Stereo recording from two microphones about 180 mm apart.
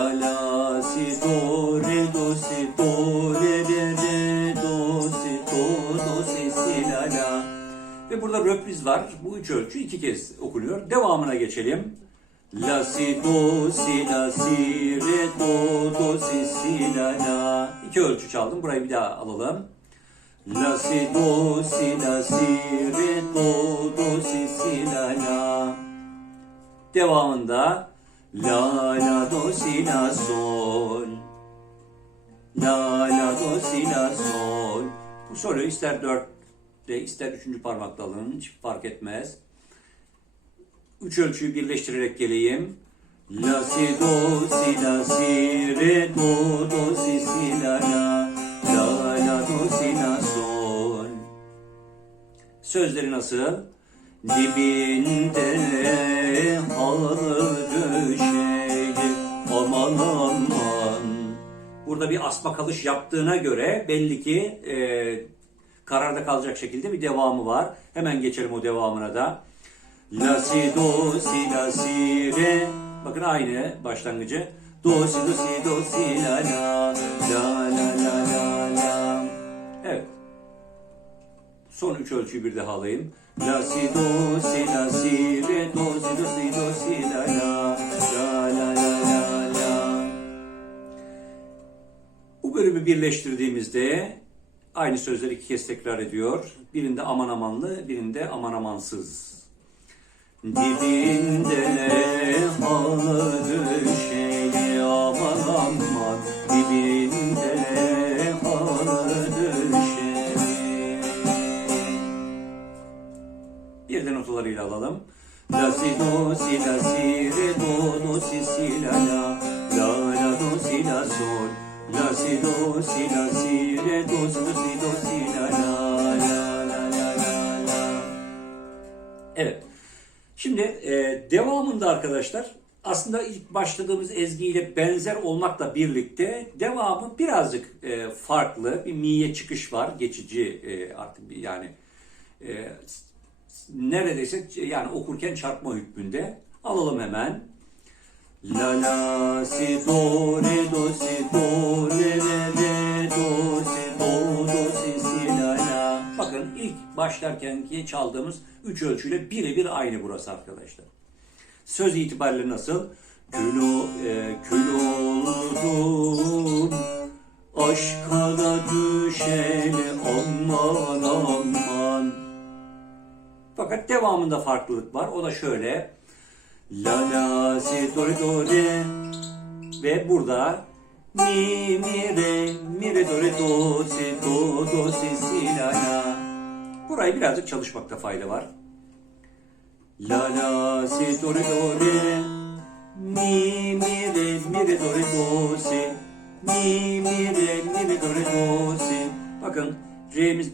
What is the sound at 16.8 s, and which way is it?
Music, 15° left (ahead or behind).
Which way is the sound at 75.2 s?
15° left (ahead or behind).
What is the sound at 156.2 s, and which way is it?
Speech, 10° left (ahead or behind).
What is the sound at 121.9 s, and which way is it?
Music, 15° left (ahead or behind).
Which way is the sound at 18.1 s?
Centre (ahead or behind).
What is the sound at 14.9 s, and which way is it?
Music, 15° left (ahead or behind).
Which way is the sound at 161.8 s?
Centre (ahead or behind).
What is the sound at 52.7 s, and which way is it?
Speech, 15° left (ahead or behind).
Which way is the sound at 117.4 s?
15° left (ahead or behind).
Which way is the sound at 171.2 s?
15° left (ahead or behind).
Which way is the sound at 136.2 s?
15° left (ahead or behind).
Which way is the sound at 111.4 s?
15° left (ahead or behind).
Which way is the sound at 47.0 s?
Centre (ahead or behind).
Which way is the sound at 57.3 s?
15° left (ahead or behind).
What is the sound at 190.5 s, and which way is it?
Music, centre (ahead or behind).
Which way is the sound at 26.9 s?
15° left (ahead or behind).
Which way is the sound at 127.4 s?
40° left (ahead or behind).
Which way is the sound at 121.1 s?
Centre (ahead or behind).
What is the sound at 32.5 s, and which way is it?
Music, 15° left (ahead or behind).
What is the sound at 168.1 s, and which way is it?
Speech, 15° left (ahead or behind).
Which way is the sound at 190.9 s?
15° left (ahead or behind).